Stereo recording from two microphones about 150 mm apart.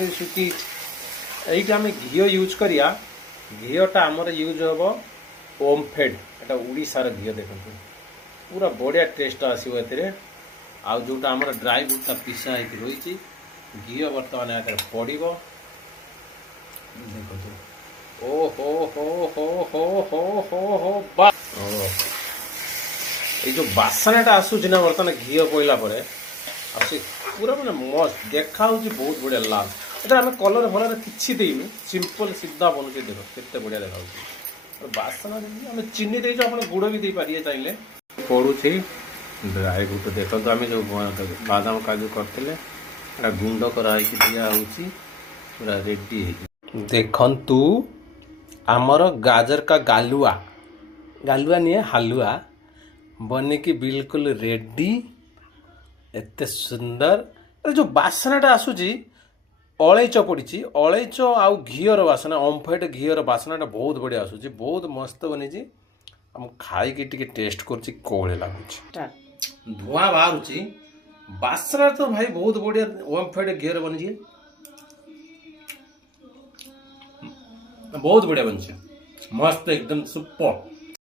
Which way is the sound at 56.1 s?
35° left (ahead or behind).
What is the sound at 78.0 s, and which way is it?
Speech, 35° right (ahead or behind).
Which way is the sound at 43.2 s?
20° left (ahead or behind).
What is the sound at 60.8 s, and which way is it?
Speech, 30° left (ahead or behind).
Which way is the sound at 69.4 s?
30° right (ahead or behind).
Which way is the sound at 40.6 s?
15° left (ahead or behind).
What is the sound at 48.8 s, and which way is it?
Speech, 25° left (ahead or behind).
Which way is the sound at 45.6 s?
20° left (ahead or behind).